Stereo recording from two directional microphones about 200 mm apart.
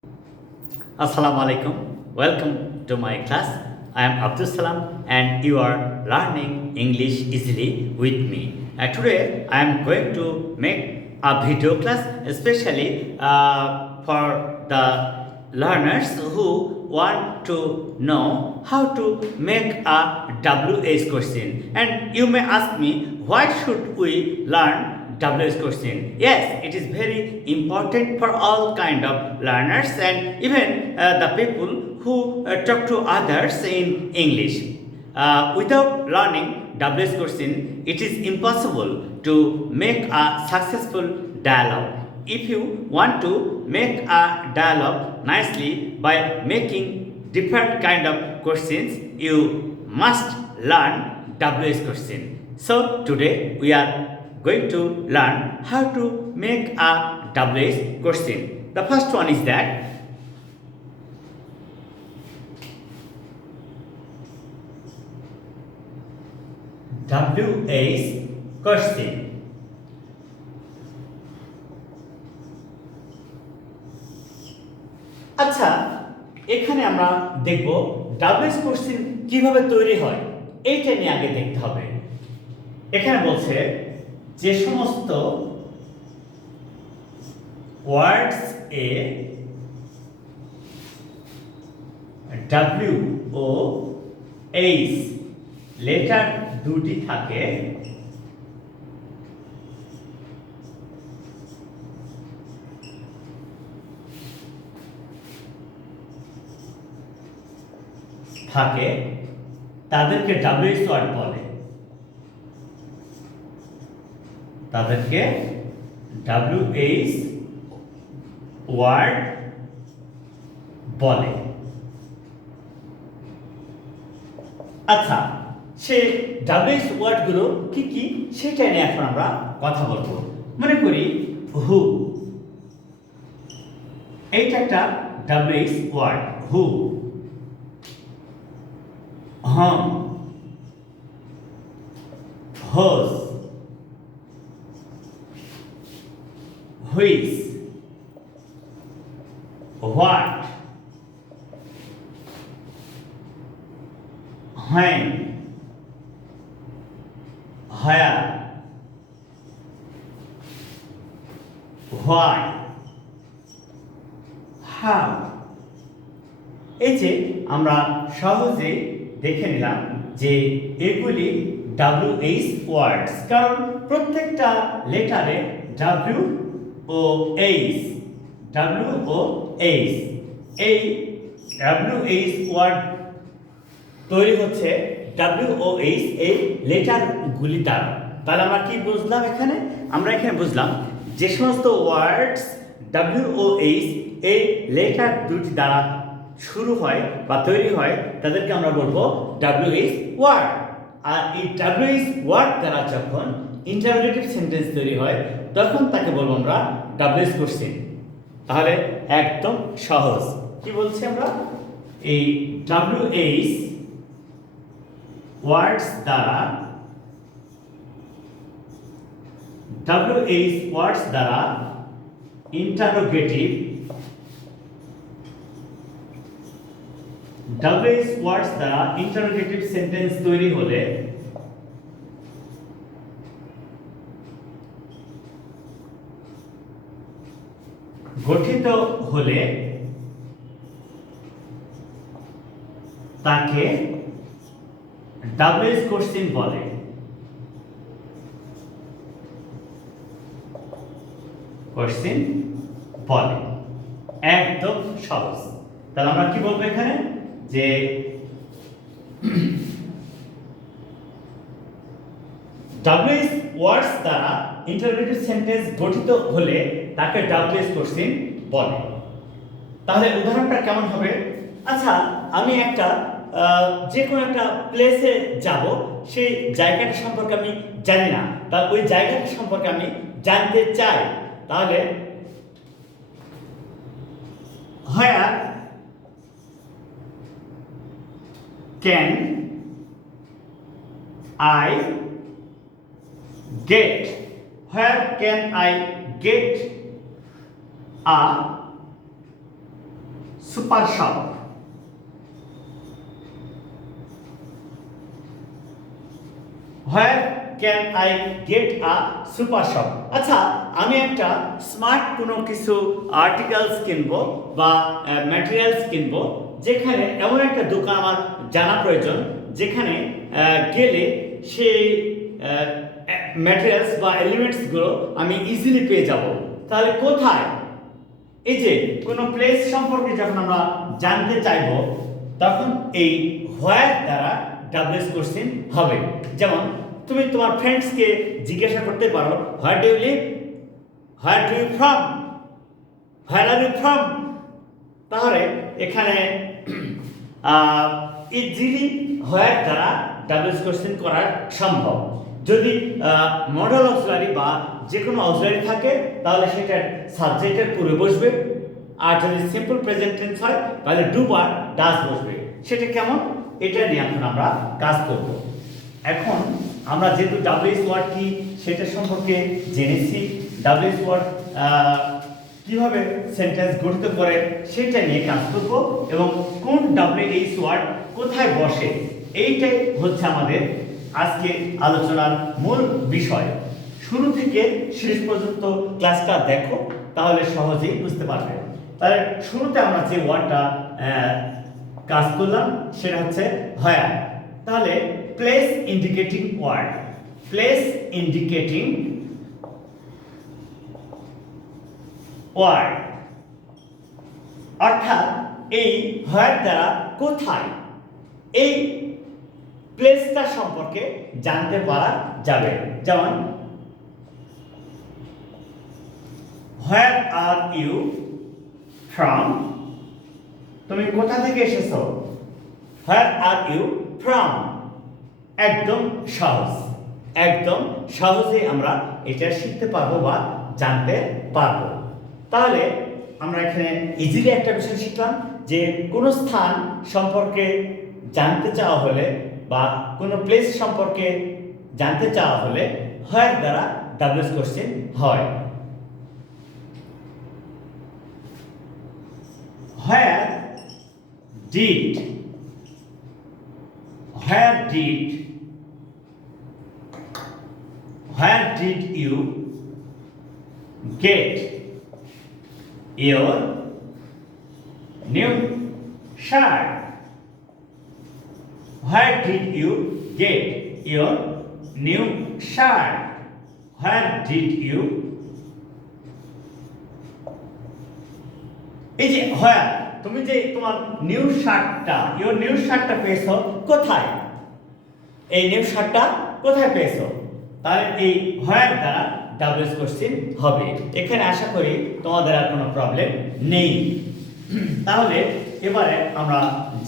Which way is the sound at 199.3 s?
25° right (ahead or behind).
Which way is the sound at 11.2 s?
Centre (ahead or behind).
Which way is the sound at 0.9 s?
Centre (ahead or behind).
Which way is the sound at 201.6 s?
25° right (ahead or behind).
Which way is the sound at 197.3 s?
10° right (ahead or behind).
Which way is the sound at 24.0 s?
Centre (ahead or behind).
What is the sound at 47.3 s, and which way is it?
A man's voice, centre (ahead or behind).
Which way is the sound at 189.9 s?
5° left (ahead or behind).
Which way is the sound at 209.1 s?
25° left (ahead or behind).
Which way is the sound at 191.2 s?
15° right (ahead or behind).